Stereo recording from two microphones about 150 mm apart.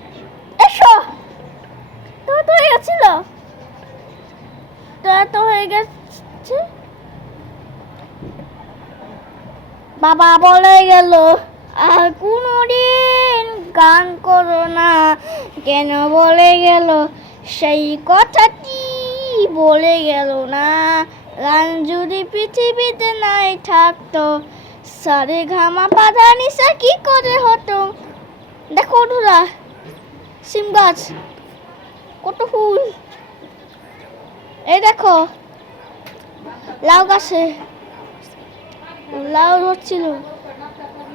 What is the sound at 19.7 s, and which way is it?
Speech, 25° right (ahead or behind).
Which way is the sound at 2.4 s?
20° right (ahead or behind).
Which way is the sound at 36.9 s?
50° right (ahead or behind).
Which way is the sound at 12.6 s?
25° right (ahead or behind).